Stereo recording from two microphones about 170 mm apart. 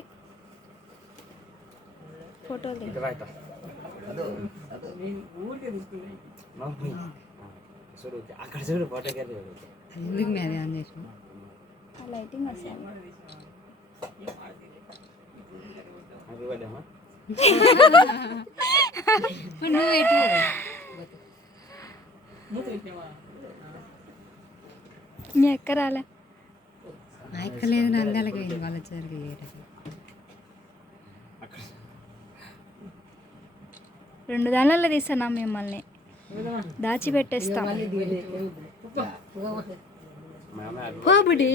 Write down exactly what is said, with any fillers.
ఫోటోలు అక్కడ చూడు ఫోటో ఎందుకు నేను ఆన్ చేసిన లైటింగ్ వస్తుంది మీ ఎక్క రాలే నా ఎక్క లేదు నందాలకి పోయింది వాళ్ళు వచ్చేసరికి రెండు దానిలో తీస్తున్నాం మిమ్మల్ని దాచిపెట్టేస్తాం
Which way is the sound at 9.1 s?
80° left.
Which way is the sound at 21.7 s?
20° left (ahead or behind).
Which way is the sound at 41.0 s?
90° left.